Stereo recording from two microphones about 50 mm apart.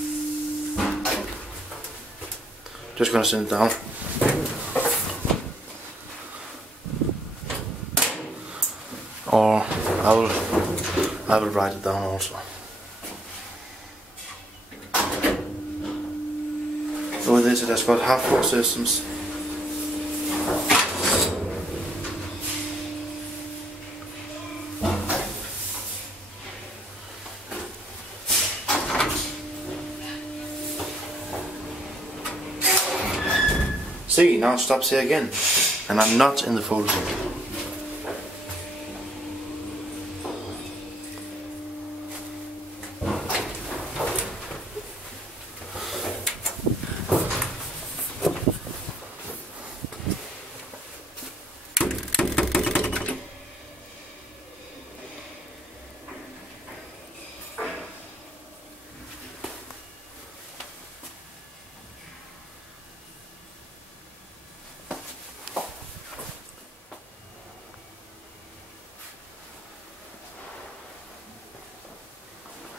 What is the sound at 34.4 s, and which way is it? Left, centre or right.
Speech, centre.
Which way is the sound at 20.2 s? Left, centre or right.
Centre.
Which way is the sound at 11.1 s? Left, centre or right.
Right.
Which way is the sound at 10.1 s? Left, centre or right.
Centre.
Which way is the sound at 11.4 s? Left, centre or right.
Centre.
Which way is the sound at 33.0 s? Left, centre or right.
Centre.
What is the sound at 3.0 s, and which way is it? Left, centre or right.
Speech, centre.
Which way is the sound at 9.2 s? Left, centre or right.
Centre.